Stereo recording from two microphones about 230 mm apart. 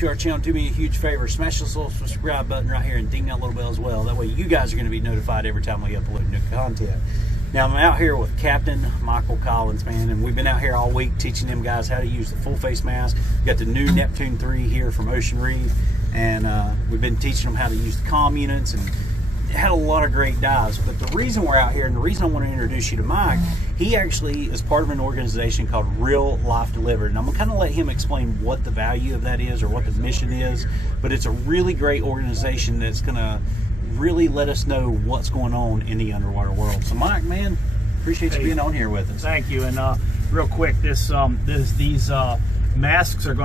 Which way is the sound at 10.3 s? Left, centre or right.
Right.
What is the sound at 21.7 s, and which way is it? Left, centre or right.
Speech, right.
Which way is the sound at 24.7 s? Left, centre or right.
Right.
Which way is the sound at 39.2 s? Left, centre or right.
Centre.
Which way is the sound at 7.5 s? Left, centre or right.
Right.